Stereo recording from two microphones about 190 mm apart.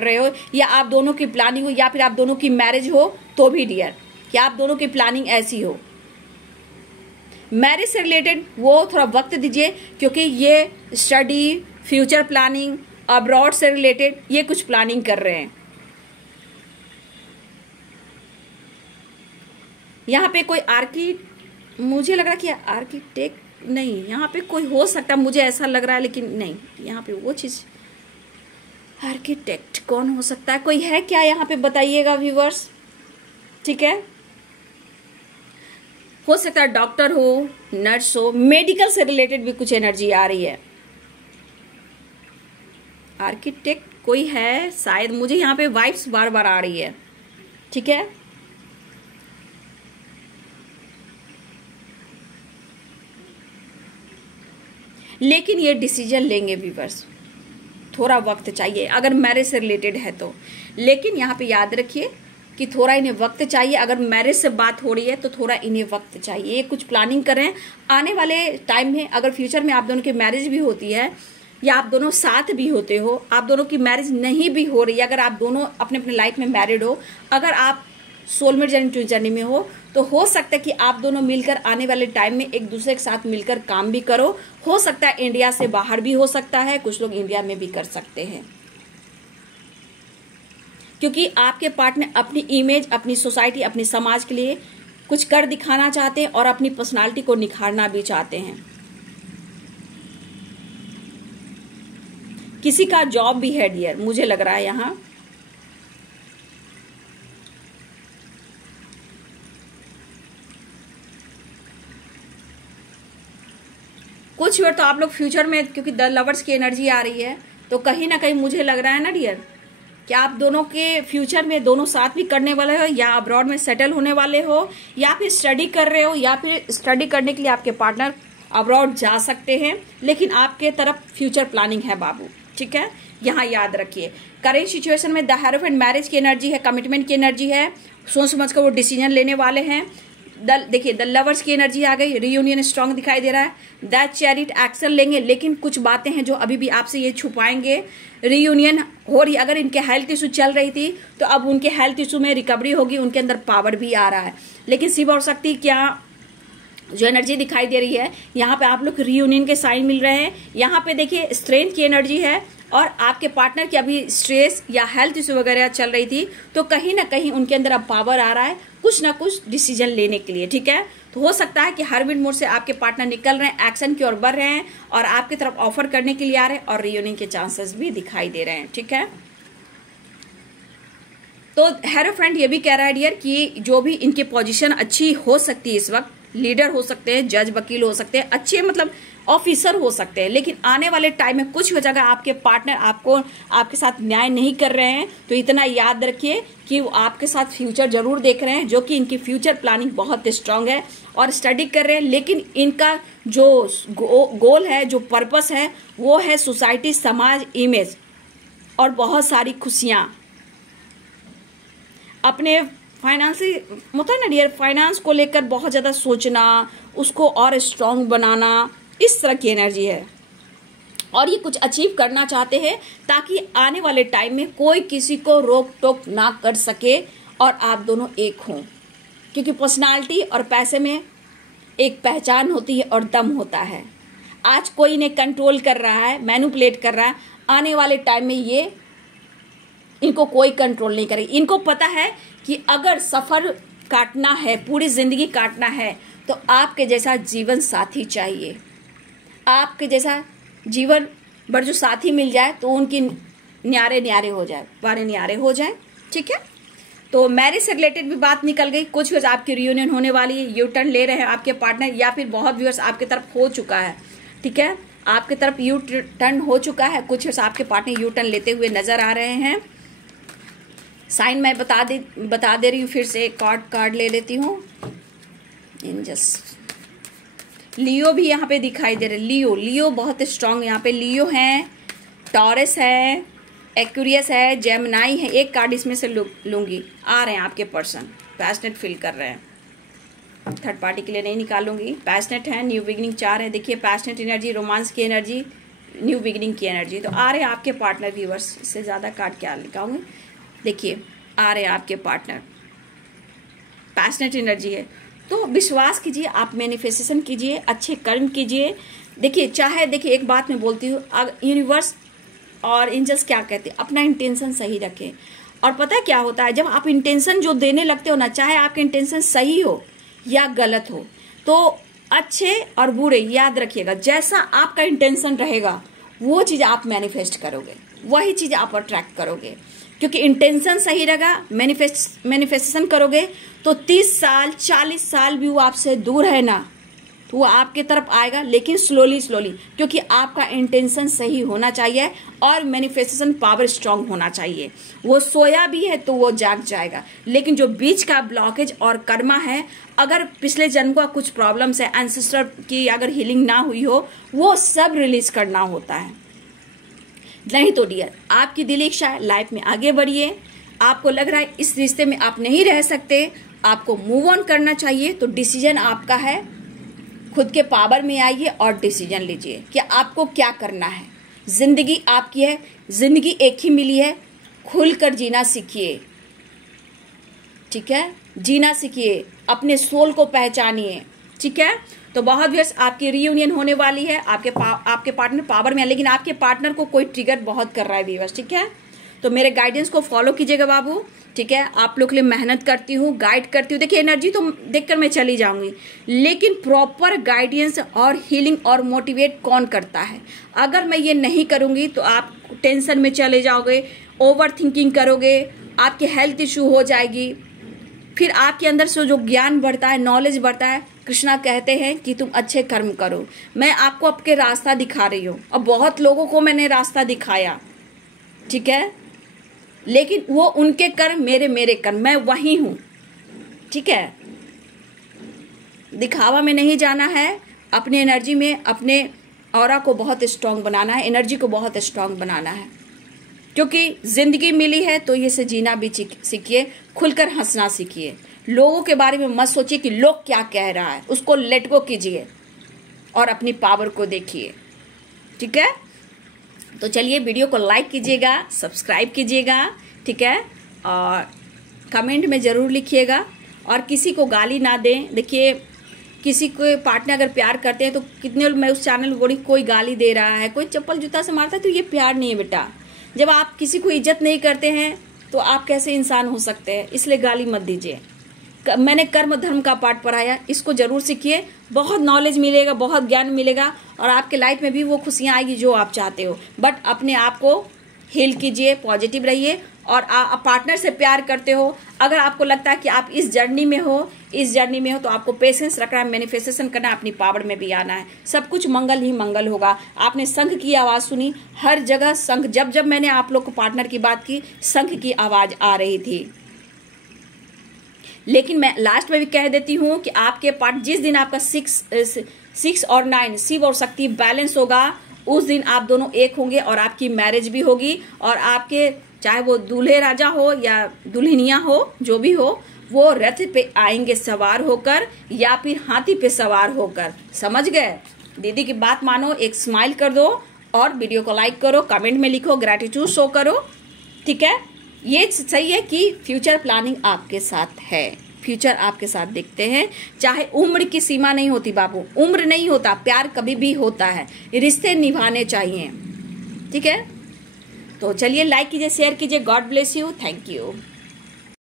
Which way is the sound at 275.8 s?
45° right (ahead or behind).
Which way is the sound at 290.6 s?
45° right (ahead or behind).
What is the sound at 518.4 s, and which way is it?
A woman's voice, 45° right (ahead or behind).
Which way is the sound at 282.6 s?
45° right (ahead or behind).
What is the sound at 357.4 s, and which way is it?
A woman's voice, 40° right (ahead or behind).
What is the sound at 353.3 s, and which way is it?
A woman's voice, 40° right (ahead or behind).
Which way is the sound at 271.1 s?
45° right (ahead or behind).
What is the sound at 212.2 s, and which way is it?
Speech, 35° right (ahead or behind).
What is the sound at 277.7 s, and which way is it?
A woman's voice, 50° right (ahead or behind).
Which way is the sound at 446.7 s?
40° right (ahead or behind).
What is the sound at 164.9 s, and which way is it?
A woman's voice, 45° right (ahead or behind).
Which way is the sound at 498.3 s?
45° right (ahead or behind).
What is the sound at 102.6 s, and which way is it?
Speech, 35° right (ahead or behind).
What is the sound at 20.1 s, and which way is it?
A woman's voice, 40° right (ahead or behind).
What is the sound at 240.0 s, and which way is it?
Speech, 25° right (ahead or behind).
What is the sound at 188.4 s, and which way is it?
A woman's voice, 50° right (ahead or behind).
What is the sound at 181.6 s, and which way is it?
A woman's voice, 50° right (ahead or behind).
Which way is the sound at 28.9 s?
40° right (ahead or behind).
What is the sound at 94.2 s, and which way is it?
Speech, 35° right (ahead or behind).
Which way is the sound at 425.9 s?
45° right (ahead or behind).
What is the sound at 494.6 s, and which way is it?
A woman's voice, 40° right (ahead or behind).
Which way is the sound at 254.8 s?
50° right (ahead or behind).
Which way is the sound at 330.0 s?
40° right (ahead or behind).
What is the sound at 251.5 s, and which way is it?
Speech, 50° right (ahead or behind).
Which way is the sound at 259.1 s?
50° right (ahead or behind).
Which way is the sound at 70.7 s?
50° right (ahead or behind).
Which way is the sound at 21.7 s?
40° right (ahead or behind).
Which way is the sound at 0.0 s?
40° right (ahead or behind).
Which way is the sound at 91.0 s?
35° right (ahead or behind).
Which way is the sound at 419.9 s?
45° right (ahead or behind).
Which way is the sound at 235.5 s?
35° right (ahead or behind).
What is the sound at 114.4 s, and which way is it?
A woman's voice, 45° right (ahead or behind).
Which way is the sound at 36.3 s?
50° right (ahead or behind).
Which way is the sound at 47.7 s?
35° right (ahead or behind).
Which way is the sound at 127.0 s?
5° left (ahead or behind).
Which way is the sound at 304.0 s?
45° right (ahead or behind).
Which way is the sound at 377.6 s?
40° right (ahead or behind).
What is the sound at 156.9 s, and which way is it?
A woman's voice, 45° right (ahead or behind).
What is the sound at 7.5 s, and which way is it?
A woman's voice, 40° right (ahead or behind).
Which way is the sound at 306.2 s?
40° right (ahead or behind).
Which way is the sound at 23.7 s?
45° right (ahead or behind).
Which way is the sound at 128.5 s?
35° right (ahead or behind).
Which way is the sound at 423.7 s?
40° right (ahead or behind).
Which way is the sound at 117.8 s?
40° right (ahead or behind).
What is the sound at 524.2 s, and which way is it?
A woman's voice, 35° right (ahead or behind).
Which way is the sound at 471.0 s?
40° right (ahead or behind).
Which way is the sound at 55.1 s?
40° right (ahead or behind).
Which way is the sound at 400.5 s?
55° right (ahead or behind).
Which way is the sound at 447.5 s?
45° right (ahead or behind).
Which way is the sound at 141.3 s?
45° right (ahead or behind).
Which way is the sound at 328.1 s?
40° right (ahead or behind).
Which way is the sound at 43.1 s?
40° right (ahead or behind).